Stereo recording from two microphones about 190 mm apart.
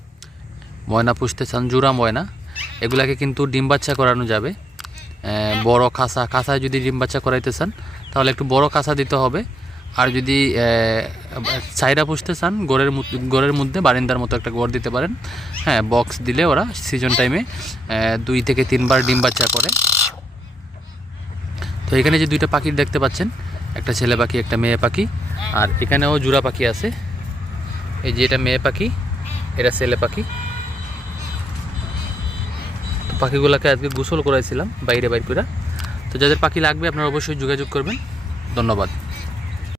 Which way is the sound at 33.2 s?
Centre (ahead or behind).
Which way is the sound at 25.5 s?
15° left (ahead or behind).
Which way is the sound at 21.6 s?
Centre (ahead or behind).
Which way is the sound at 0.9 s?
Centre (ahead or behind).